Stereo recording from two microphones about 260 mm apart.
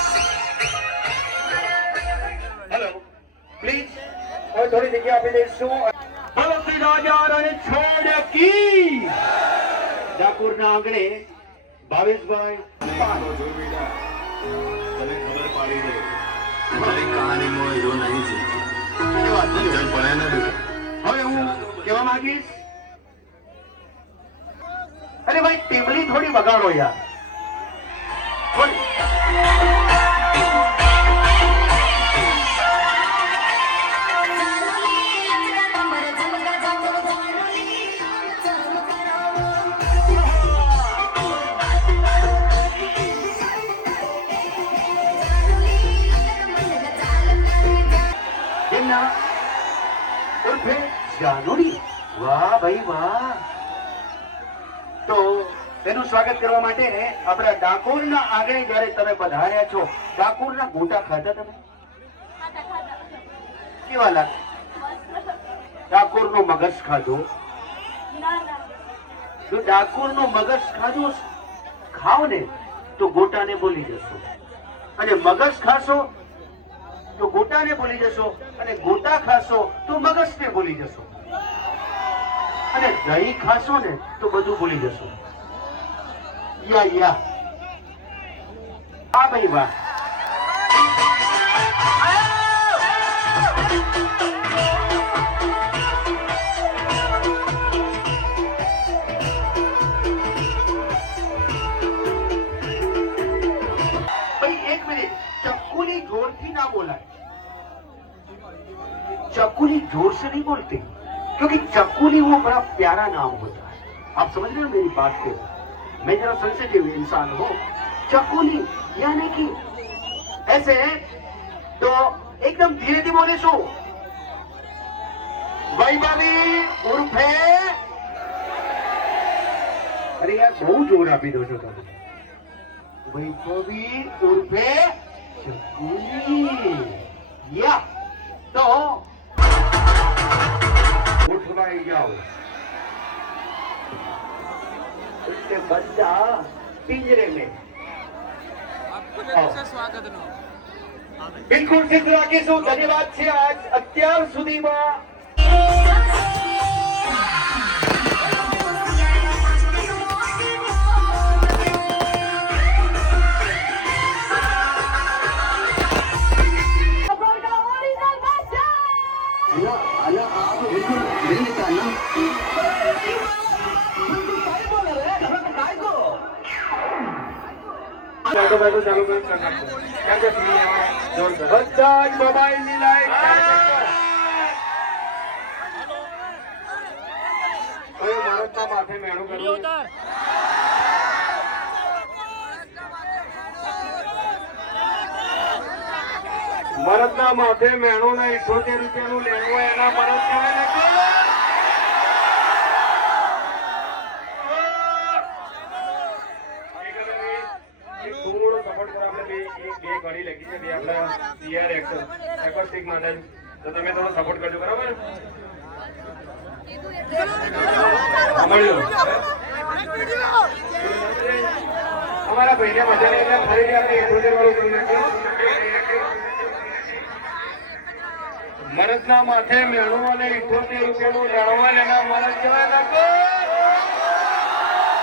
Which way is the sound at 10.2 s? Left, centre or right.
Left.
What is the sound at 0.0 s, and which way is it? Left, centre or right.
Music, right.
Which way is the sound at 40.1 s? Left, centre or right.
Left.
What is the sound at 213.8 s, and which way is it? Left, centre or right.
A man's voice, left.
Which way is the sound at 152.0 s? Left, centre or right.
Right.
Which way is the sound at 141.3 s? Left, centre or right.
Right.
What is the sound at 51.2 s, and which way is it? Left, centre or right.
A man's voice, centre.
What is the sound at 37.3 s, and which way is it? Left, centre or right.
Music, left.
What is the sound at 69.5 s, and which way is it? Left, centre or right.
A man's voice, centre.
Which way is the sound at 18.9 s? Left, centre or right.
Centre.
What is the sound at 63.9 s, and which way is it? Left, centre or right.
A man's voice, centre.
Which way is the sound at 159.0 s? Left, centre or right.
Centre.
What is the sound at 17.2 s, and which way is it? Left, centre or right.
Music, centre.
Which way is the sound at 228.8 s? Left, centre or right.
Left.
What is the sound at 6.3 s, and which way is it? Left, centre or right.
A man's voice, left.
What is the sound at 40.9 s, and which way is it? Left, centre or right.
Music, centre.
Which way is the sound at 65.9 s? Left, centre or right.
Centre.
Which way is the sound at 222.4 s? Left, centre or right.
Left.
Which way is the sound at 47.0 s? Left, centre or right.
Left.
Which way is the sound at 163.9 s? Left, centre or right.
Centre.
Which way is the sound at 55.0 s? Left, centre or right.
Centre.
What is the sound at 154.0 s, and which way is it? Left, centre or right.
Music, centre.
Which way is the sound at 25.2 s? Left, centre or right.
Centre.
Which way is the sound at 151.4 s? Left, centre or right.
Right.